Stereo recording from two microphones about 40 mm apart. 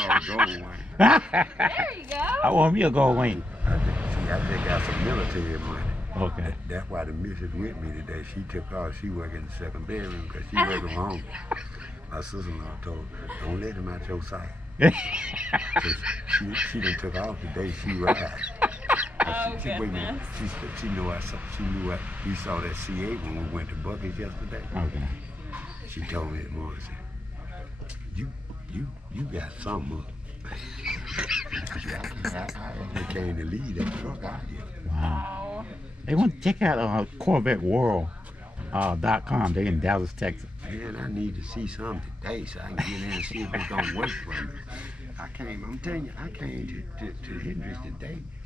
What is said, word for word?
Oh, gold wing. There you go. I want me a gold wing. I just, see, I just got some military money. Okay. That, that's why the missus with me today. She took off. She working in the second bedroom because she working from home. My sister-in-law told her, don't let him out your sight. So she, she done took off today. She ride. Oh, she, she, wait a minute. She, she knew I saw. She knew I. We saw that C eight when we went to Buc-ee's yesterday. Okay. She told me that morning, said, "You, you, you got something up." They came to lead that truck out here. Wow. They want to check out uh, Corvette World dot com. Uh, They're in Dallas, Texas. Man, I need to see something today so I can get in and see if it's gonna work for me. I came. I'm telling you, I came to to, to Hendricks today.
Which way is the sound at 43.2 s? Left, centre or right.
Right.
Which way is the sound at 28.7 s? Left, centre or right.
Right.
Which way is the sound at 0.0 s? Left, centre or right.
Right.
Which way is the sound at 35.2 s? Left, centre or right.
Right.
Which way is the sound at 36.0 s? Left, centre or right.
Right.